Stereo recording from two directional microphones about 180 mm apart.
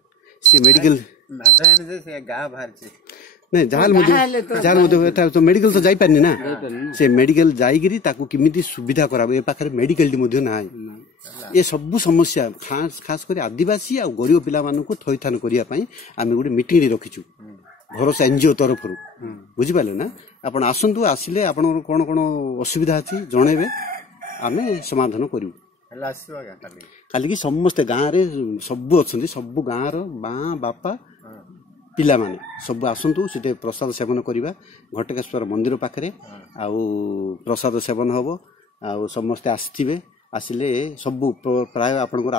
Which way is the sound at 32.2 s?
35° left (ahead or behind).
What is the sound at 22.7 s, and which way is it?
Speech, 40° left (ahead or behind).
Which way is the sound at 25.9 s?
15° left (ahead or behind).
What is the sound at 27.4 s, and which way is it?
Speech, 25° left (ahead or behind).